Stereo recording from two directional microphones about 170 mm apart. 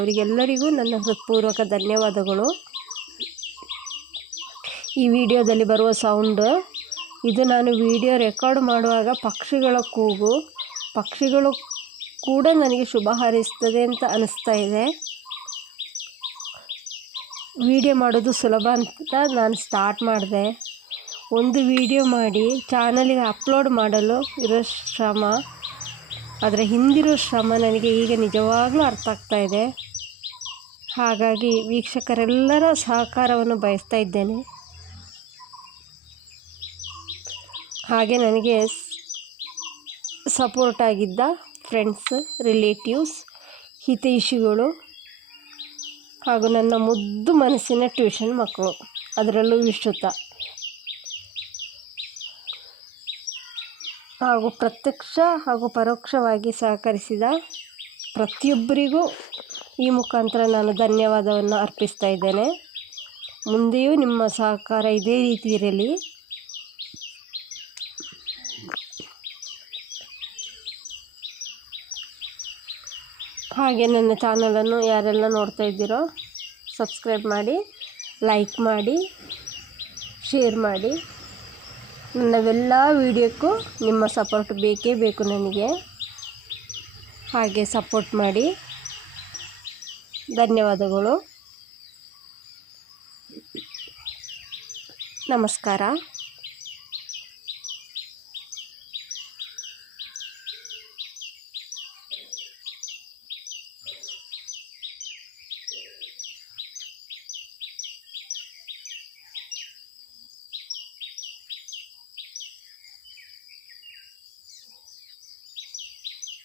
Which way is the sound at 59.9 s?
30° right (ahead or behind).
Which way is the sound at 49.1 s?
35° right (ahead or behind).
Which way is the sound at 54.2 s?
25° right (ahead or behind).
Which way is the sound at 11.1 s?
35° right (ahead or behind).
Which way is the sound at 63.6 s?
40° right (ahead or behind).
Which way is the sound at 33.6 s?
60° right (ahead or behind).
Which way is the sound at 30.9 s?
45° right (ahead or behind).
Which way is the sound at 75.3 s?
20° right (ahead or behind).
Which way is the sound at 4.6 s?
45° right (ahead or behind).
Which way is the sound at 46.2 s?
45° right (ahead or behind).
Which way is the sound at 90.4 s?
35° right (ahead or behind).